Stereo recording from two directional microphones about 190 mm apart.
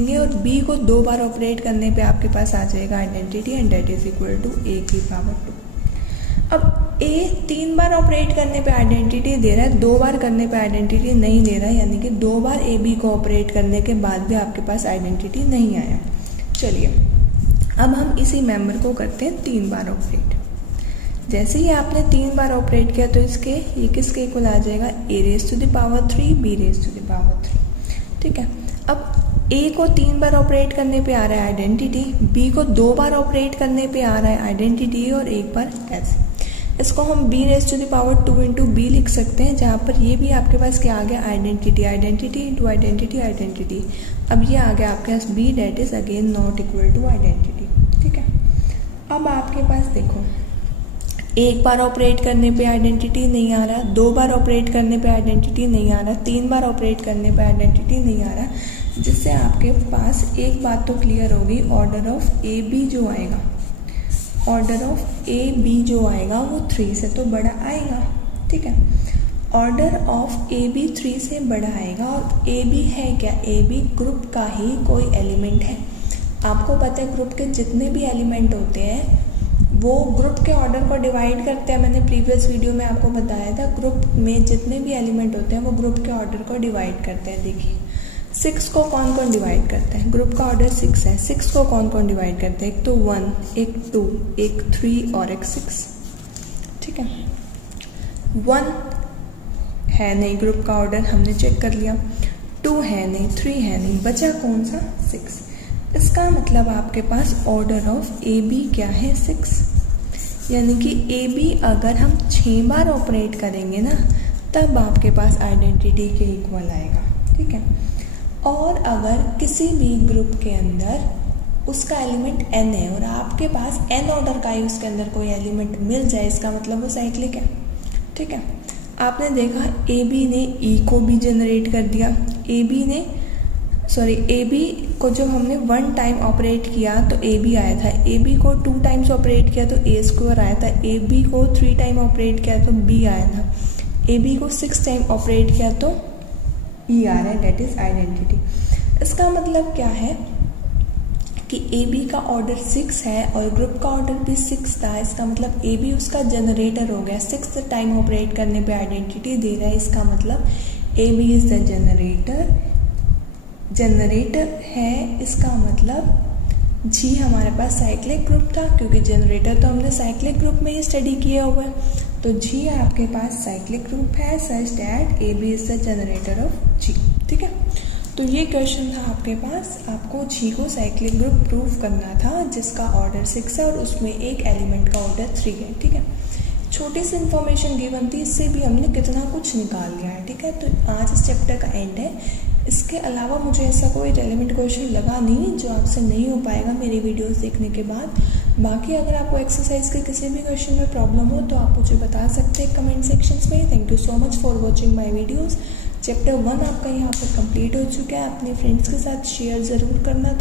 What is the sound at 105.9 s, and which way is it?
A woman's voice, 50° right (ahead or behind).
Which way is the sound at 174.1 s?
50° right (ahead or behind).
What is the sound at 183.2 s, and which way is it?
A woman's voice, 40° right (ahead or behind).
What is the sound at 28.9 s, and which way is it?
A woman's voice, 45° right (ahead or behind).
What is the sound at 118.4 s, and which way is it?
A woman's voice, 40° right (ahead or behind).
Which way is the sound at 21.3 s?
50° right (ahead or behind).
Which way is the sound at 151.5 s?
40° right (ahead or behind).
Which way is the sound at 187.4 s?
40° right (ahead or behind).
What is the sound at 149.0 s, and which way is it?
A woman's voice, 45° right (ahead or behind).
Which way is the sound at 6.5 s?
45° right (ahead or behind).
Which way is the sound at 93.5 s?
45° right (ahead or behind).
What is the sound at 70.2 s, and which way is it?
A woman's voice, 45° right (ahead or behind).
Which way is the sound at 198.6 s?
40° right (ahead or behind).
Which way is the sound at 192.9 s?
40° right (ahead or behind).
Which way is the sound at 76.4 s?
40° right (ahead or behind).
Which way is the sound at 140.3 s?
40° right (ahead or behind).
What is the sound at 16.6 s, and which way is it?
Speech, 45° right (ahead or behind).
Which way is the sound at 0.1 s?
45° right (ahead or behind).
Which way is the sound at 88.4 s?
45° right (ahead or behind).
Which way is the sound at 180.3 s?
45° right (ahead or behind).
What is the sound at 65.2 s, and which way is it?
A woman's voice, 45° right (ahead or behind).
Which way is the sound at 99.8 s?
45° right (ahead or behind).